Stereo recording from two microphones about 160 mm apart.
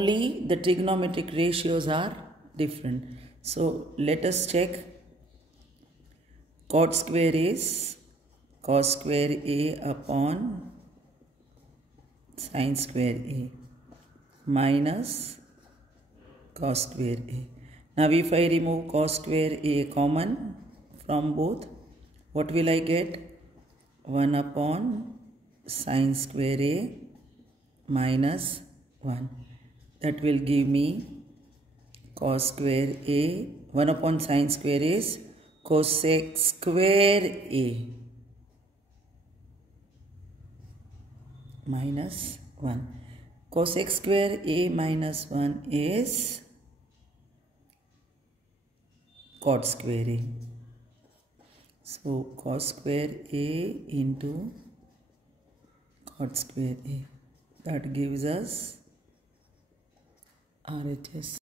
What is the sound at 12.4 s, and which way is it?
Speech, 40° right (ahead or behind).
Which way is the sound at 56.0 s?
40° right (ahead or behind).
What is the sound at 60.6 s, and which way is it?
Speech, 35° right (ahead or behind).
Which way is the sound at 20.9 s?
40° right (ahead or behind).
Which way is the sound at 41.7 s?
35° right (ahead or behind).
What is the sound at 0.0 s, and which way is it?
Speech, 30° right (ahead or behind).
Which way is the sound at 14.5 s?
35° right (ahead or behind).